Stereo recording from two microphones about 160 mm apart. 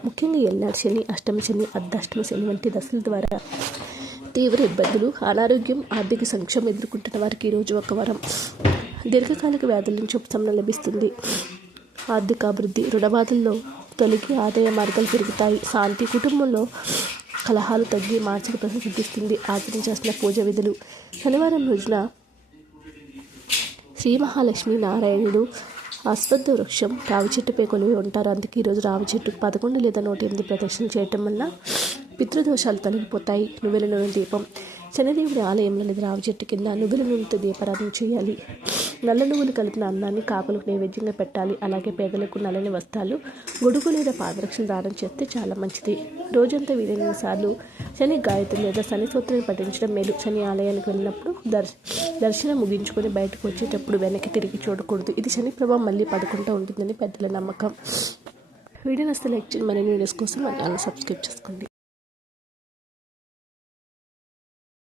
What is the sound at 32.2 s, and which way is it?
A woman's voice, 20° right (ahead or behind).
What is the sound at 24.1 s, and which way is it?
A woman's voice, 25° right (ahead or behind).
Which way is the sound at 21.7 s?
20° right (ahead or behind).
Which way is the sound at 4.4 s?
25° right (ahead or behind).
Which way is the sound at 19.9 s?
20° right (ahead or behind).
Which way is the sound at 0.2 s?
15° right (ahead or behind).